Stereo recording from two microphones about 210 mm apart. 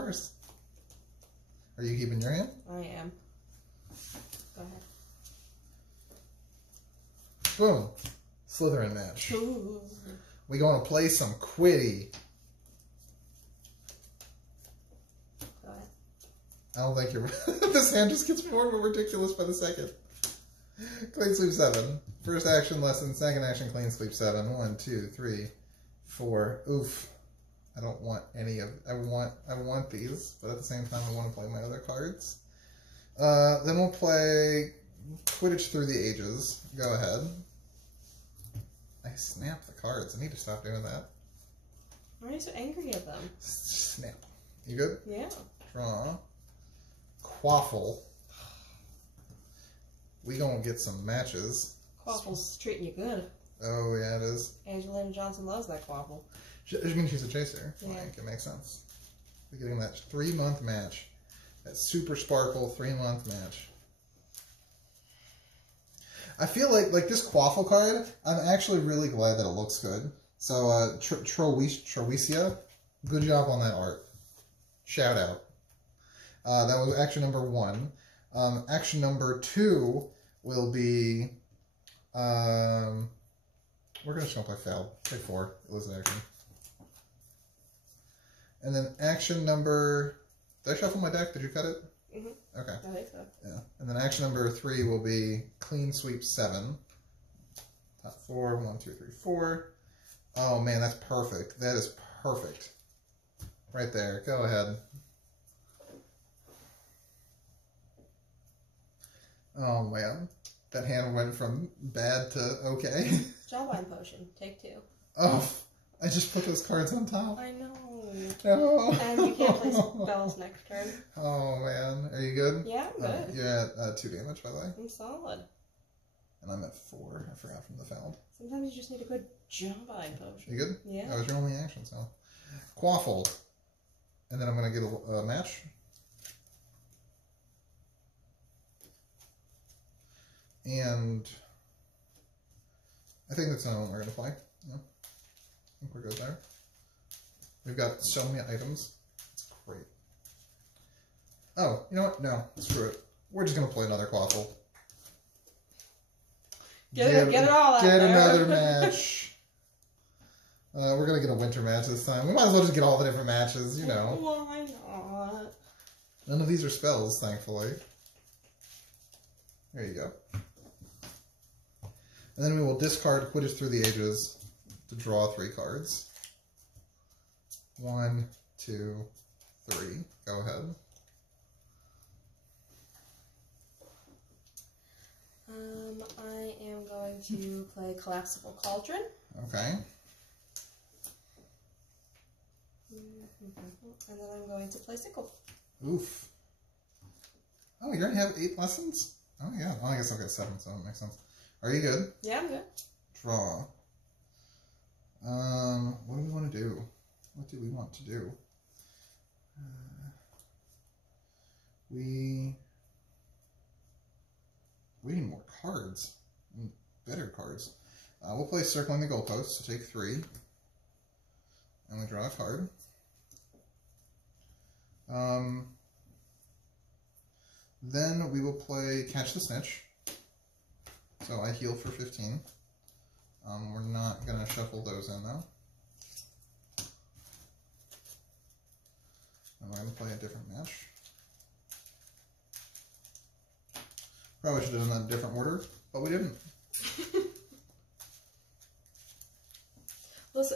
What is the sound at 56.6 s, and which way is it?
Speech, 50° right (ahead or behind).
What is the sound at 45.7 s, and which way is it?
Speech, 45° right (ahead or behind).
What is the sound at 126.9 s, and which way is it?
Speech, 35° right (ahead or behind).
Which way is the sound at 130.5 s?
45° right (ahead or behind).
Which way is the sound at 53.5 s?
45° right (ahead or behind).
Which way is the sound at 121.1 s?
45° right (ahead or behind).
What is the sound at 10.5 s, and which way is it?
Speech, 45° right (ahead or behind).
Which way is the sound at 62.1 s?
45° right (ahead or behind).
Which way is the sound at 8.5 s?
50° right (ahead or behind).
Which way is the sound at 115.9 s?
40° right (ahead or behind).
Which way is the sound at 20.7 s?
45° right (ahead or behind).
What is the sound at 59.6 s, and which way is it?
Speech, 45° right (ahead or behind).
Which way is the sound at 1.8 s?
45° right (ahead or behind).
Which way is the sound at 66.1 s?
45° right (ahead or behind).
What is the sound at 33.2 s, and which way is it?
Speech, 45° right (ahead or behind).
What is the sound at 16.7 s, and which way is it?
Speech, 45° right (ahead or behind).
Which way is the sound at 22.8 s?
45° right (ahead or behind).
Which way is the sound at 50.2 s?
45° right (ahead or behind).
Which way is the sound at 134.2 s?
45° right (ahead or behind).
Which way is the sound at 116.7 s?
45° right (ahead or behind).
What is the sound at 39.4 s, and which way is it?
Speech, 45° right (ahead or behind).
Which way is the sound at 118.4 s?
40° right (ahead or behind).